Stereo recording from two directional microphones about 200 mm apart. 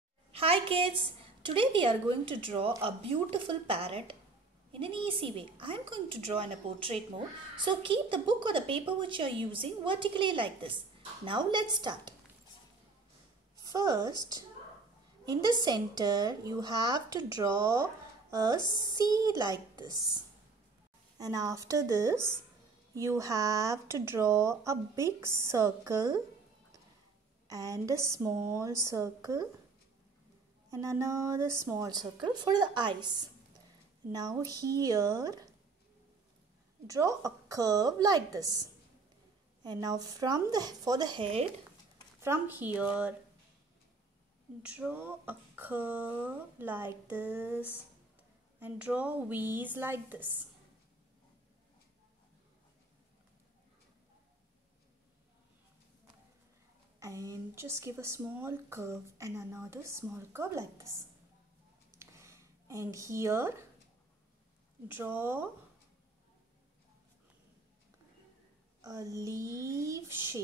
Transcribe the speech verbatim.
Hi kids, today we are going to draw a beautiful parrot in an easy way. I am going to draw in a portrait mode, so keep the book or the paper which you are using vertically like this. Now let's start. First, in the center you have to draw a C like this. And after this, you have to draw a big circle and a small circle and another small circle for the eyes. Now here, draw a curve like this. And now from the for the head, from here, draw a curve like this and draw V's like this. And just give a small curve and another small curve like this. And here, draw a leaf shape.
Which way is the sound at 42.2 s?
10° right (ahead or behind).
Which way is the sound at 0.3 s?
30° right (ahead or behind).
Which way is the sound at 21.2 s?
20° right (ahead or behind).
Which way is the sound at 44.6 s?
5° right (ahead or behind).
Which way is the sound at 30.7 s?
15° right (ahead or behind).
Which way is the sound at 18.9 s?
20° right (ahead or behind).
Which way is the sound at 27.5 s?
15° right (ahead or behind).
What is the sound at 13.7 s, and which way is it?
A woman's voice, 15° right (ahead or behind).